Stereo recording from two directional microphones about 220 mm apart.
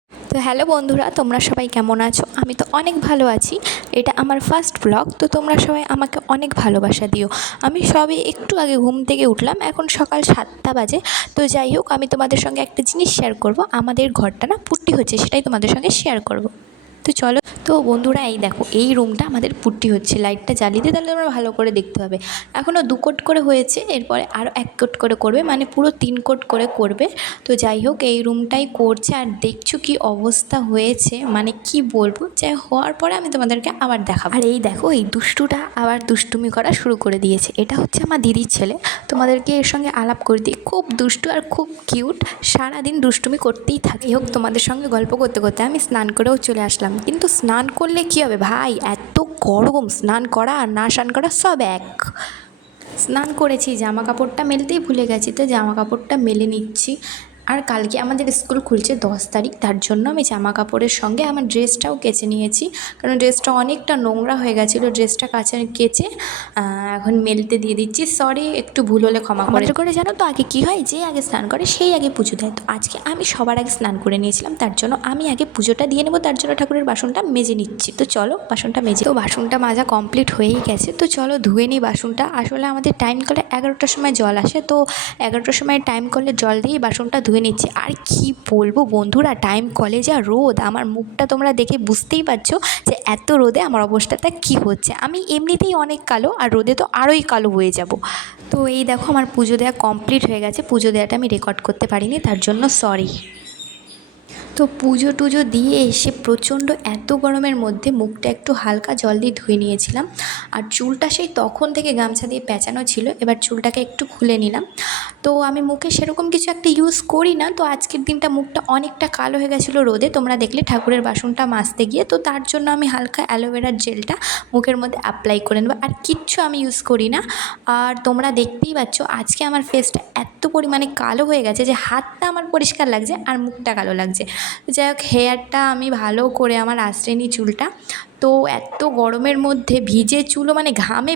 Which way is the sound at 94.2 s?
50° right (ahead or behind).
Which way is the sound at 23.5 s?
40° right (ahead or behind).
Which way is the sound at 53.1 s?
40° right (ahead or behind).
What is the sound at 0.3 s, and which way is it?
Speech, 50° right (ahead or behind).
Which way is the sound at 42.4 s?
50° right (ahead or behind).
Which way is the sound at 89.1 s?
50° right (ahead or behind).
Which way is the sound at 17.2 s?
50° right (ahead or behind).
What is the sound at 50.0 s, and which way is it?
A woman's voice, 50° right (ahead or behind).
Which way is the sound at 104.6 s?
40° right (ahead or behind).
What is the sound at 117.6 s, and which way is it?
A woman's voice, 45° right (ahead or behind).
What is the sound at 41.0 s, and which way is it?
A woman's voice, 45° right (ahead or behind).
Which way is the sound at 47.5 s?
50° right (ahead or behind).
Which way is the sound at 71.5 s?
40° right (ahead or behind).